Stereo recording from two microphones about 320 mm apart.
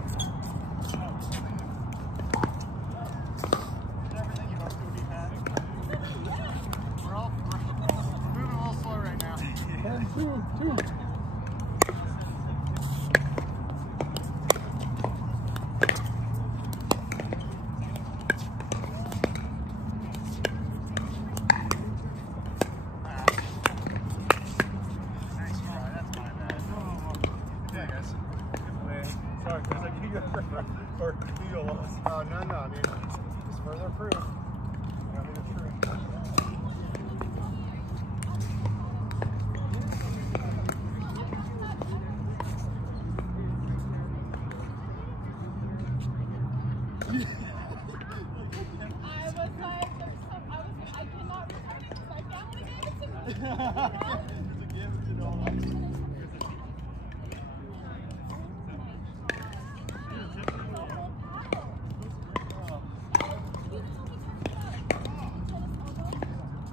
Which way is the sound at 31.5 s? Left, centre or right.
Centre.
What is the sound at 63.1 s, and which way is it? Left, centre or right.
Chop, left.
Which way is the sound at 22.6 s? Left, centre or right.
Centre.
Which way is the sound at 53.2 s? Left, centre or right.
Centre.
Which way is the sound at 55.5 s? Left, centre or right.
Centre.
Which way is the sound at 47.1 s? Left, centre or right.
Centre.